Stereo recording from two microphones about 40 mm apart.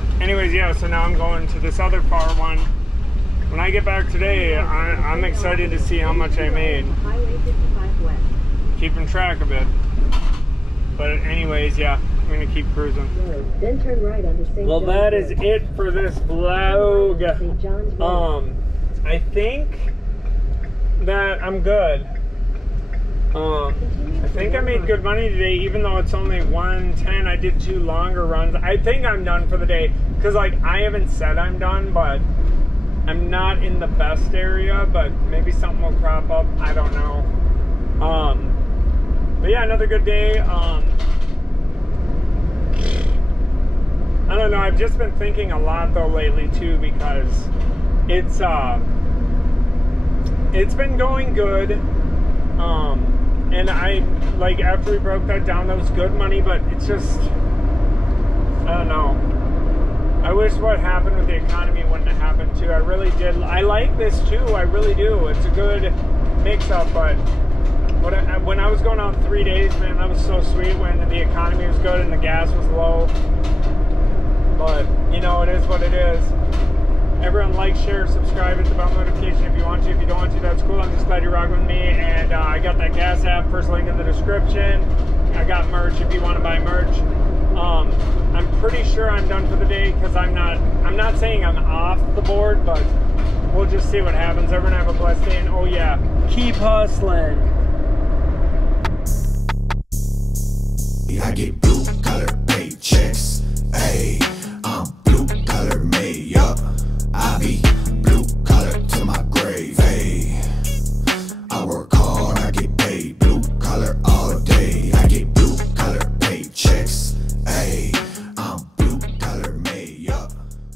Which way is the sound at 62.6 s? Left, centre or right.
Right.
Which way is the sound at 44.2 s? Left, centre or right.
Right.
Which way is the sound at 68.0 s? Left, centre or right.
Right.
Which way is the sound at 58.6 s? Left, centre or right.
Right.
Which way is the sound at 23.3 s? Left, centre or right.
Right.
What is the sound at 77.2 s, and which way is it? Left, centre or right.
Speech, right.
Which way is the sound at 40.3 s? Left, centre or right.
Right.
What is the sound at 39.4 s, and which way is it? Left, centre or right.
Speech, right.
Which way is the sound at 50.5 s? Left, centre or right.
Right.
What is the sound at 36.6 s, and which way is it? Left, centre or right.
Speech, centre.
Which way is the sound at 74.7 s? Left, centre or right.
Centre.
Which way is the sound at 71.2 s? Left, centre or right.
Right.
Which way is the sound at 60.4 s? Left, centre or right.
Right.